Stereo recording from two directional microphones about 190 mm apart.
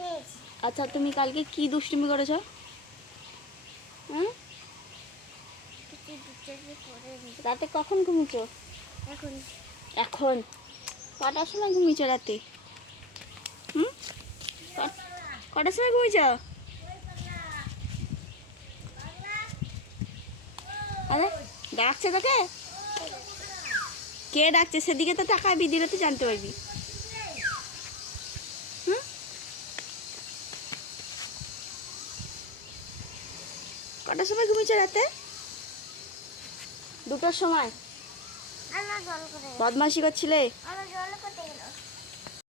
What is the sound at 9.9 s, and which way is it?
Speech, 25° left (ahead or behind).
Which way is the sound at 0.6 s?
25° left (ahead or behind).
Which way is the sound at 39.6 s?
25° left (ahead or behind).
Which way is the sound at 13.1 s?
10° right (ahead or behind).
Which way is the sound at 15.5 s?
35° left (ahead or behind).